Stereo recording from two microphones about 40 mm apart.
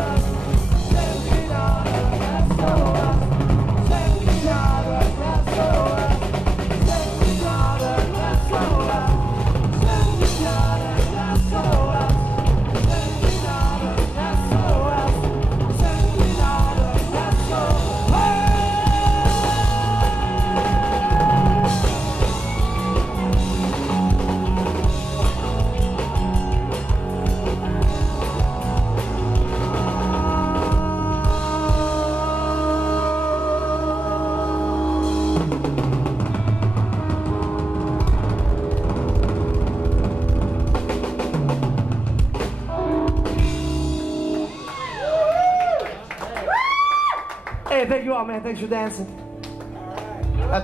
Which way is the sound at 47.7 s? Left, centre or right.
Left.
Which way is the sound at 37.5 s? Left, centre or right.
Left.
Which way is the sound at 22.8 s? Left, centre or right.
Left.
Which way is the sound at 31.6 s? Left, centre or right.
Left.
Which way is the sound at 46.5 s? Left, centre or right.
Centre.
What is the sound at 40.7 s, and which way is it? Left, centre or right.
Music, left.